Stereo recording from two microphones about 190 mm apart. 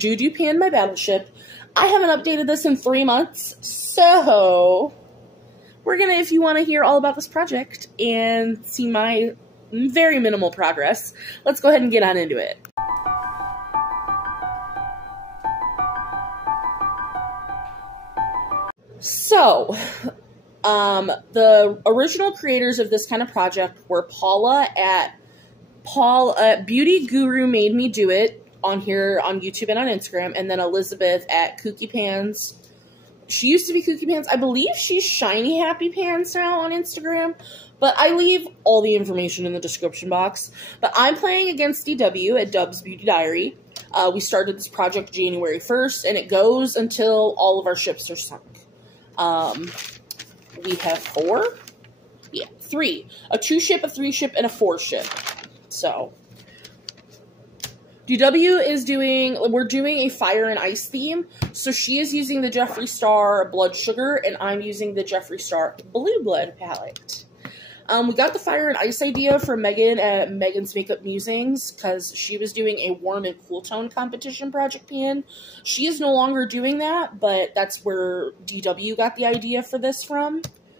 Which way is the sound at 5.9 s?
20° right (ahead or behind).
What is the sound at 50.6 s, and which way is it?
A woman's voice, 15° right (ahead or behind).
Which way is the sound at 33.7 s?
20° right (ahead or behind).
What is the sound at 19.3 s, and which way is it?
A woman's voice, 15° right (ahead or behind).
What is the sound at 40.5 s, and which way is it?
A woman's voice, 15° right (ahead or behind).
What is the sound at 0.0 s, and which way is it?
A woman's voice, 15° right (ahead or behind).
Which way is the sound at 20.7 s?
20° right (ahead or behind).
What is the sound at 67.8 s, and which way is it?
Speech, 20° right (ahead or behind).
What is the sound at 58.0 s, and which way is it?
A woman's voice, 15° right (ahead or behind).